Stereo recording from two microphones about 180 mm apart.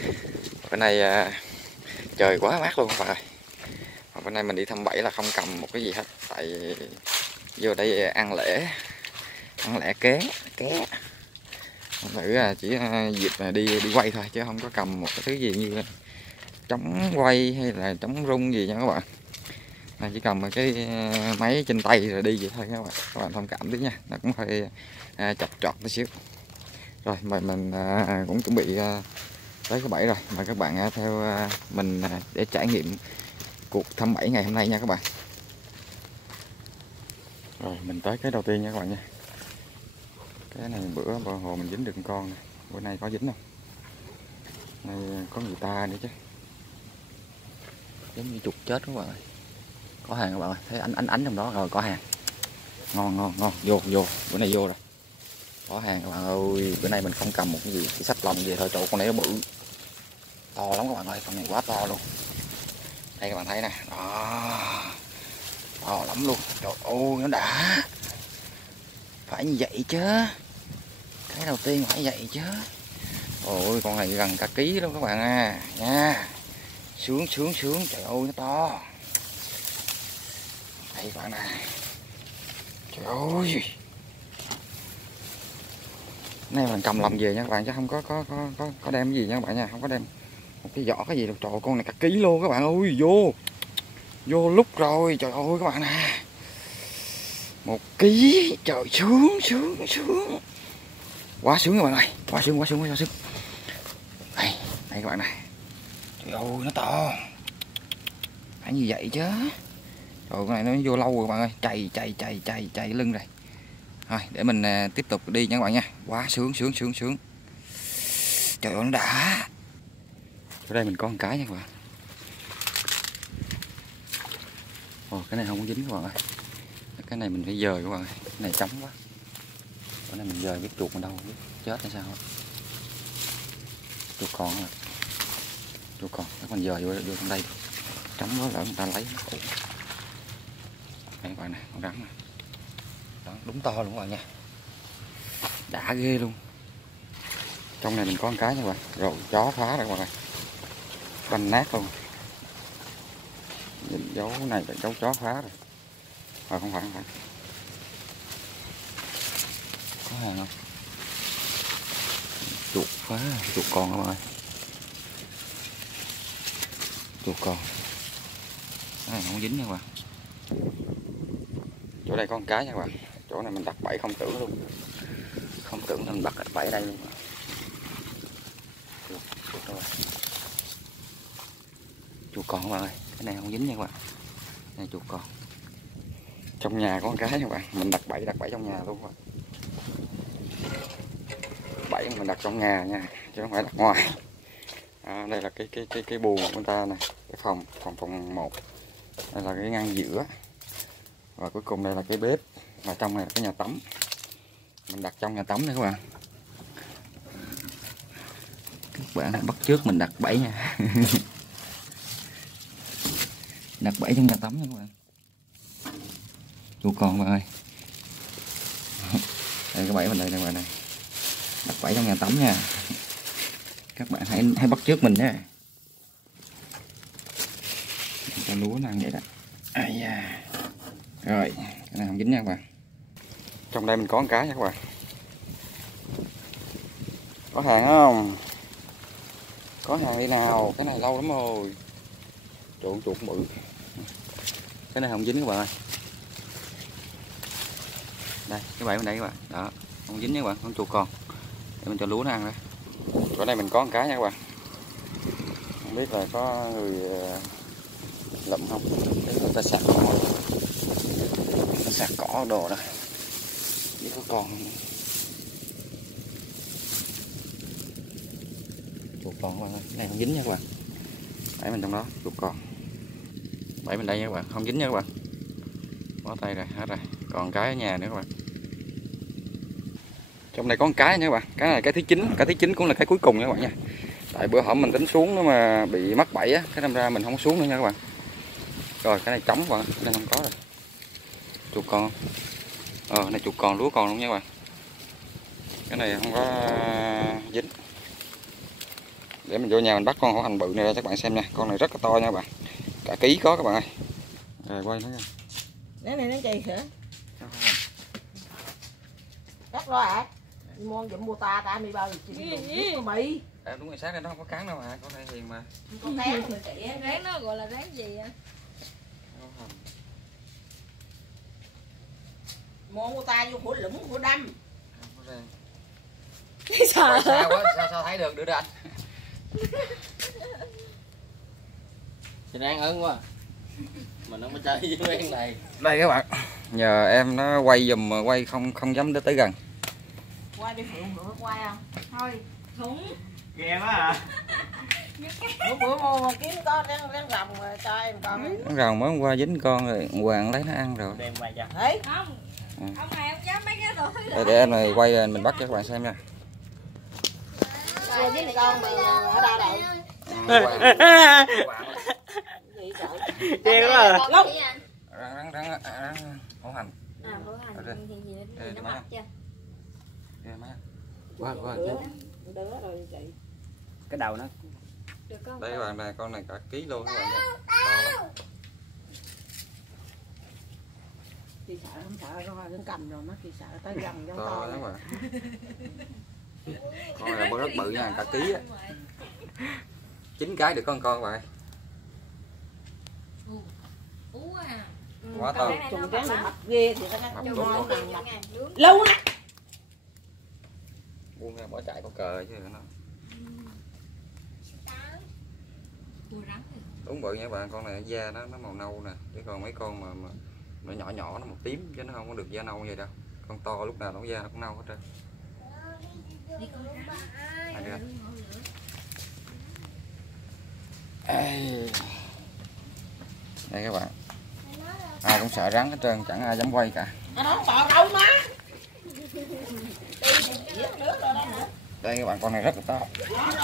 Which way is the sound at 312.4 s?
30° right (ahead or behind).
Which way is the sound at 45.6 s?
10° left (ahead or behind).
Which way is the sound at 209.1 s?
Centre (ahead or behind).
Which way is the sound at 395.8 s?
30° left (ahead or behind).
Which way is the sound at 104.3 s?
Centre (ahead or behind).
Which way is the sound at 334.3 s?
35° right (ahead or behind).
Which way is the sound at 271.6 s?
15° left (ahead or behind).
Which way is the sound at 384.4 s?
15° left (ahead or behind).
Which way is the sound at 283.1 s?
15° left (ahead or behind).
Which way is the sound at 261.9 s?
Centre (ahead or behind).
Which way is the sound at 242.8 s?
35° left (ahead or behind).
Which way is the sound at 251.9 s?
10° left (ahead or behind).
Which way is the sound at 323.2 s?
35° right (ahead or behind).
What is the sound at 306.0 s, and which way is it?
Speech, 65° right (ahead or behind).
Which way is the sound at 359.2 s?
45° right (ahead or behind).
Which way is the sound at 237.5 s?
25° left (ahead or behind).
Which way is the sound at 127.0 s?
Centre (ahead or behind).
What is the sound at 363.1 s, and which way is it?
Speech, 10° right (ahead or behind).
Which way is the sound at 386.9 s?
60° left (ahead or behind).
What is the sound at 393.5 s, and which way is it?
Speech, 55° left (ahead or behind).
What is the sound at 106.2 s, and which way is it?
Rodents, centre (ahead or behind).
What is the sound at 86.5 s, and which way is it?
Speech, 10° left (ahead or behind).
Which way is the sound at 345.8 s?
5° left (ahead or behind).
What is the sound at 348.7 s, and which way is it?
Speech, 5° right (ahead or behind).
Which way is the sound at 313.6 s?
5° right (ahead or behind).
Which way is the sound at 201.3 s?
15° left (ahead or behind).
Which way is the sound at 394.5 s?
55° left (ahead or behind).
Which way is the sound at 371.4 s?
20° right (ahead or behind).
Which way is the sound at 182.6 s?
5° left (ahead or behind).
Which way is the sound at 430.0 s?
30° right (ahead or behind).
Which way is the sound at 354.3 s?
15° right (ahead or behind).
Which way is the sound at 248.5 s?
Centre (ahead or behind).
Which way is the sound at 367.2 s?
30° left (ahead or behind).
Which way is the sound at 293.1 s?
5° right (ahead or behind).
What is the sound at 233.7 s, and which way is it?
Speech, 15° left (ahead or behind).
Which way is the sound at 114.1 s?
10° left (ahead or behind).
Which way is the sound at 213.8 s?
5° right (ahead or behind).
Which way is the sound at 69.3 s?
5° right (ahead or behind).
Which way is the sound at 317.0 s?
30° right (ahead or behind).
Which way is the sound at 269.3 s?
40° left (ahead or behind).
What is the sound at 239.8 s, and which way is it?
Speech, 25° left (ahead or behind).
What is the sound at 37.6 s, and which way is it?
Speech, 10° left (ahead or behind).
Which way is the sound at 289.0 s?
10° right (ahead or behind).